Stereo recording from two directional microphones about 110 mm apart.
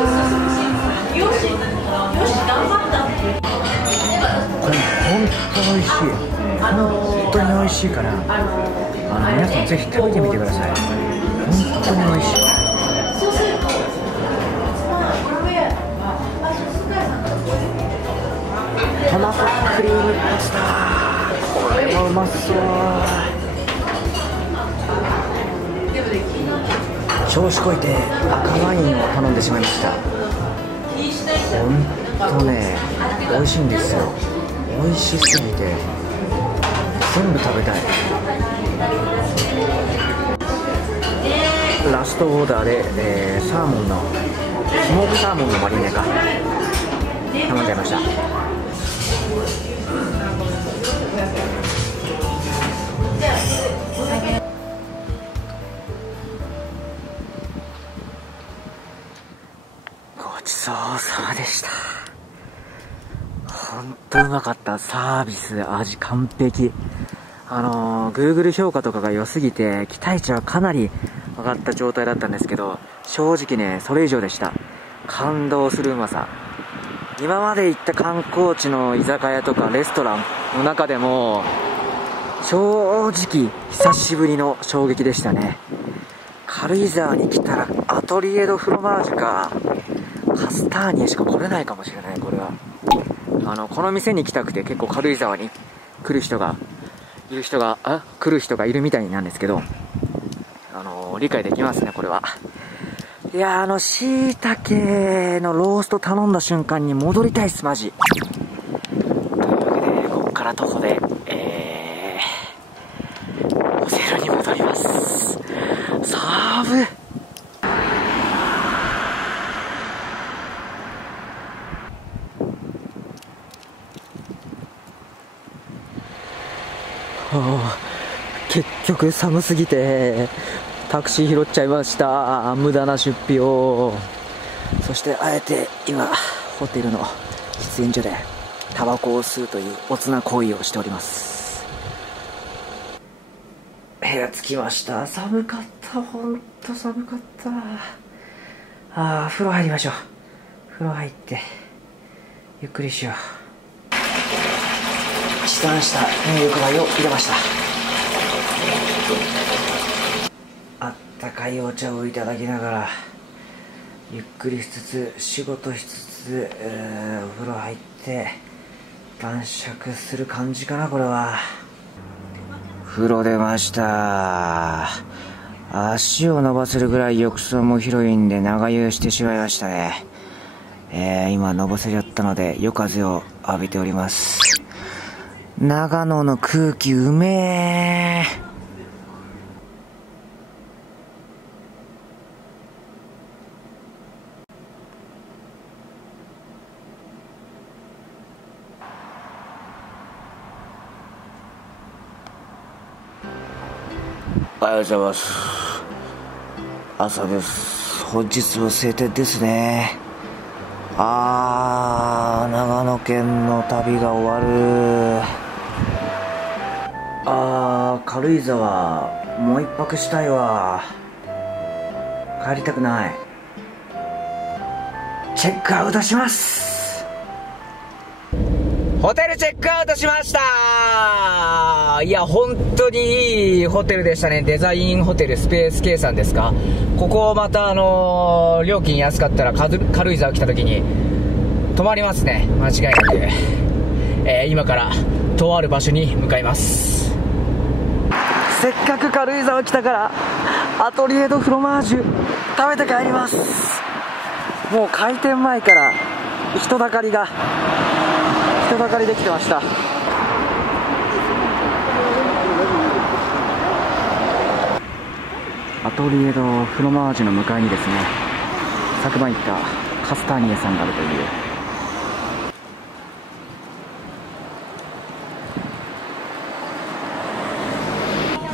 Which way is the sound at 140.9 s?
65° right (ahead or behind).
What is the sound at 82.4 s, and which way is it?
Speech, 15° right (ahead or behind).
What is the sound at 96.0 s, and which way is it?
Speech, 20° right (ahead or behind).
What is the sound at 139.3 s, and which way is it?
Speech, 55° right (ahead or behind).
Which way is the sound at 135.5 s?
20° right (ahead or behind).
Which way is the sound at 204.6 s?
10° right (ahead or behind).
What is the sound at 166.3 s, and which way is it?
Speech, 20° right (ahead or behind).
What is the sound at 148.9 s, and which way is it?
Speech, 20° right (ahead or behind).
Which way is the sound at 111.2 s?
15° right (ahead or behind).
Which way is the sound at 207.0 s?
10° right (ahead or behind).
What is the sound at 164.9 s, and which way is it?
Speech, 30° right (ahead or behind).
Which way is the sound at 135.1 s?
35° right (ahead or behind).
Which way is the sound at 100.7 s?
20° right (ahead or behind).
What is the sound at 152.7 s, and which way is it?
Speech, 15° right (ahead or behind).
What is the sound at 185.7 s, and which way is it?
Speech, 15° right (ahead or behind).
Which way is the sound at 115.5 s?
15° right (ahead or behind).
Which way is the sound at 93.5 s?
20° right (ahead or behind).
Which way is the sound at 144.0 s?
15° right (ahead or behind).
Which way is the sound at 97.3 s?
15° right (ahead or behind).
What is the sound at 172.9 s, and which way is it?
Speech, 5° right (ahead or behind).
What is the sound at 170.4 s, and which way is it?
Speech, 15° right (ahead or behind).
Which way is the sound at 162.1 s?
35° right (ahead or behind).